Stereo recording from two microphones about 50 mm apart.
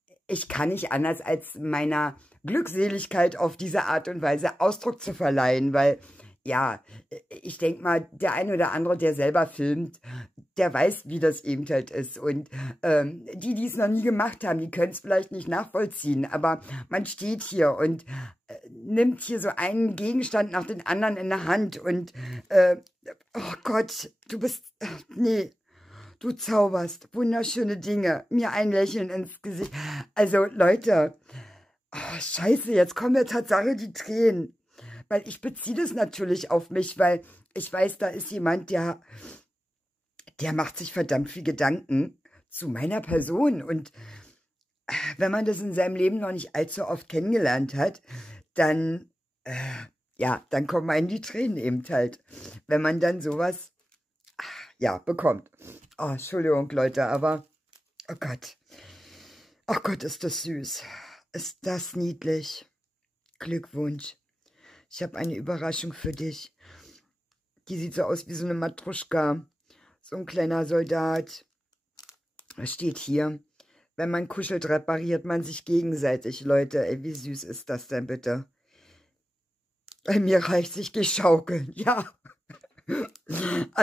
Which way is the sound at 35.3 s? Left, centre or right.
Left.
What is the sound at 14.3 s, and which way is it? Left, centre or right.
Speech, left.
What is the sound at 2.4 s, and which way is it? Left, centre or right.
A woman's voice, left.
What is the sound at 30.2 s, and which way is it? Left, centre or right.
Speech, left.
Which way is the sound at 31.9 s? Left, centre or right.
Centre.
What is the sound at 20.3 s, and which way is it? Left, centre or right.
Speech, centre.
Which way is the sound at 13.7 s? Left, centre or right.
Left.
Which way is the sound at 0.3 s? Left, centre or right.
Left.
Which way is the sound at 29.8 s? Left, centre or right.
Centre.